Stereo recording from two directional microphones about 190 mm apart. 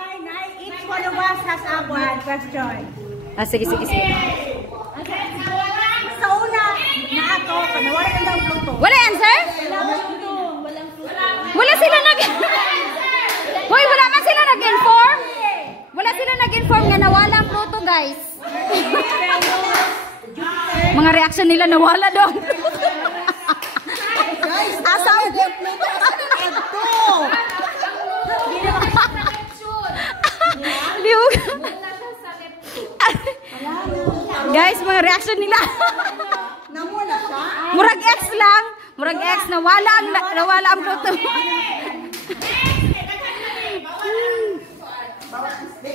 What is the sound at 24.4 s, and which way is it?
Chatter, 15° left (ahead or behind).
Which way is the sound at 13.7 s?
5° left (ahead or behind).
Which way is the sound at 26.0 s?
15° left (ahead or behind).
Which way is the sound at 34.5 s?
5° left (ahead or behind).